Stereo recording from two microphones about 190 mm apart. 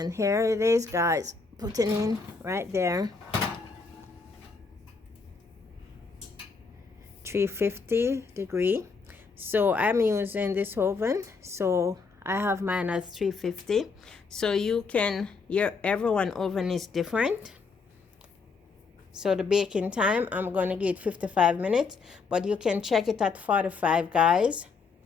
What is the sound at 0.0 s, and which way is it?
Speech, 15° right (ahead or behind).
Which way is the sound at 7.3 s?
15° right (ahead or behind).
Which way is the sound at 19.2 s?
5° right (ahead or behind).